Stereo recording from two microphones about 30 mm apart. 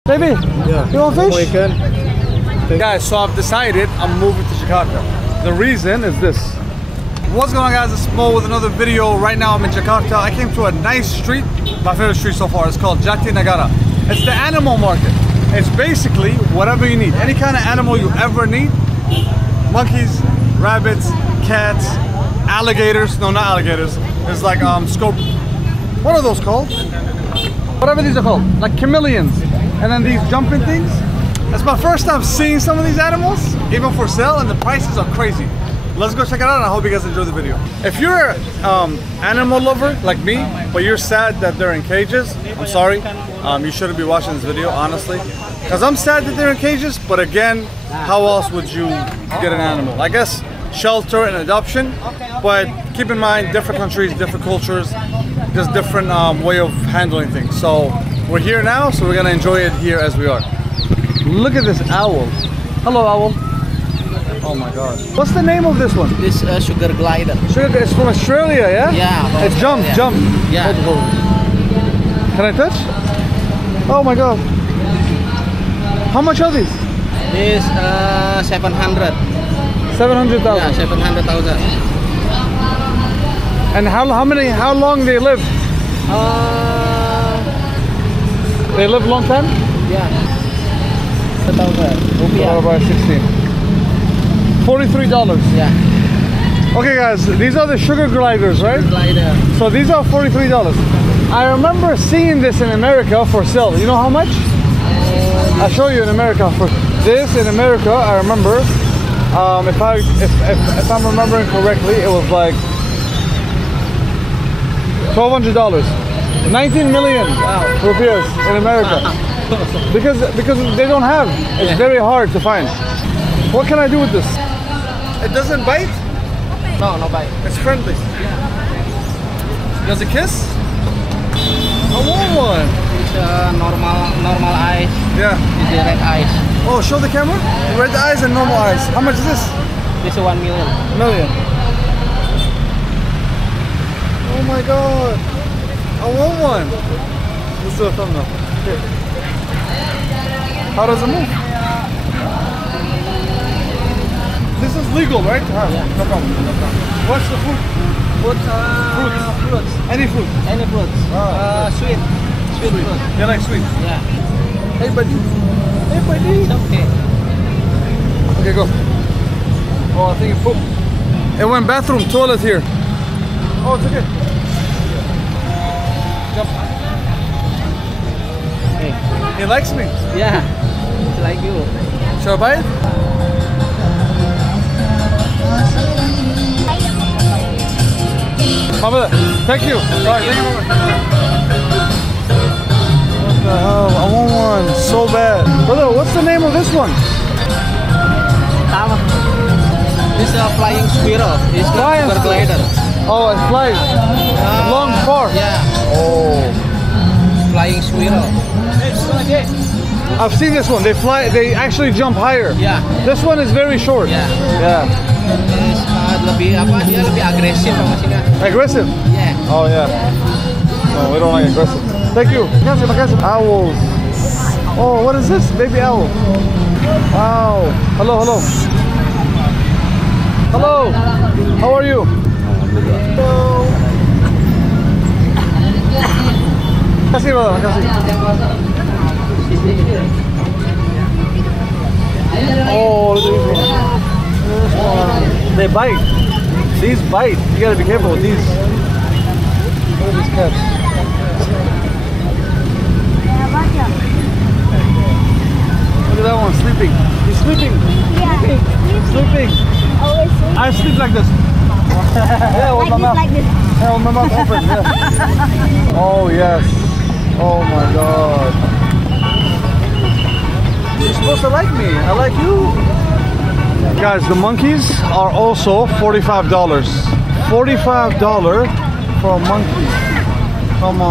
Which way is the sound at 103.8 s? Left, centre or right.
Centre.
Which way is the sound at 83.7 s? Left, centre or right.
Centre.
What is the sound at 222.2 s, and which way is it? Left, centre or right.
Speech, centre.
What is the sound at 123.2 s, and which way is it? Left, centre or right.
Vehicle, centre.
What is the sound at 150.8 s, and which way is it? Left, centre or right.
Speech, centre.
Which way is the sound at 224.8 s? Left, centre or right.
Centre.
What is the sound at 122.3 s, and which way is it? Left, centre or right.
Speech, centre.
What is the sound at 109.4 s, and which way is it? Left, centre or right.
Speech, centre.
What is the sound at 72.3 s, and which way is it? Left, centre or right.
Speech, centre.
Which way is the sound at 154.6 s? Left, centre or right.
Centre.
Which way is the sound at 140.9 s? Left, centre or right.
Centre.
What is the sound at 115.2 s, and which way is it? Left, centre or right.
Speech, centre.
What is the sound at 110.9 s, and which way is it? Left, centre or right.
Speech, centre.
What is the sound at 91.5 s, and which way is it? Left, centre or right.
Speech, centre.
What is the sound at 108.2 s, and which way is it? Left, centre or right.
Speech, centre.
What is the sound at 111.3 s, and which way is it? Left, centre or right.
Speech, centre.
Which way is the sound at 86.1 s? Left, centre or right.
Centre.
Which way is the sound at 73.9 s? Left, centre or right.
Centre.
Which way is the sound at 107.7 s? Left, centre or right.
Centre.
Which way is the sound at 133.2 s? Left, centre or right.
Centre.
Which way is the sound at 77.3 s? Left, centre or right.
Right.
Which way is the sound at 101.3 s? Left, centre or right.
Right.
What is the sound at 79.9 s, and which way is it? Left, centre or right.
Speech, right.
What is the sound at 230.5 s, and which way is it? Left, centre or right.
Music, centre.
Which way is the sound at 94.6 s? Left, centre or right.
Centre.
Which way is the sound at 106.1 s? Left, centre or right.
Centre.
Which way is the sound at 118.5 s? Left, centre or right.
Centre.